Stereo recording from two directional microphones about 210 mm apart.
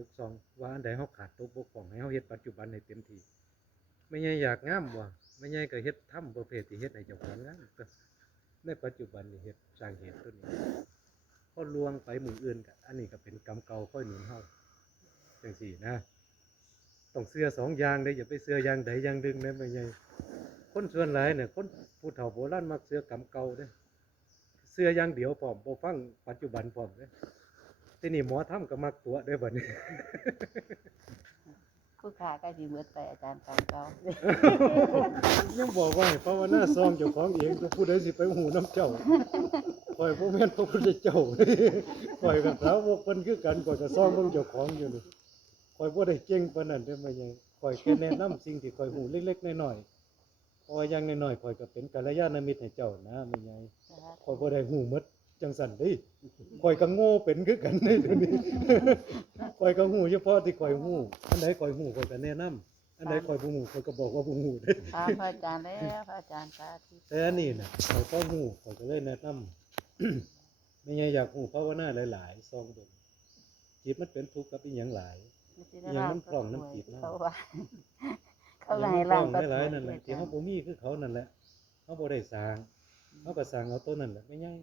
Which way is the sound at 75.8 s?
15° left (ahead or behind).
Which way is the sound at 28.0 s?
5° right (ahead or behind).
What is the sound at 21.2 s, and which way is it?
Speech, 5° right (ahead or behind).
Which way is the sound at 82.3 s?
20° right (ahead or behind).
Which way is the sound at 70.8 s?
15° left (ahead or behind).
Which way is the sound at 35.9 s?
20° right (ahead or behind).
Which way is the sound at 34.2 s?
5° right (ahead or behind).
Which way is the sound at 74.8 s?
20° right (ahead or behind).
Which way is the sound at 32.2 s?
25° left (ahead or behind).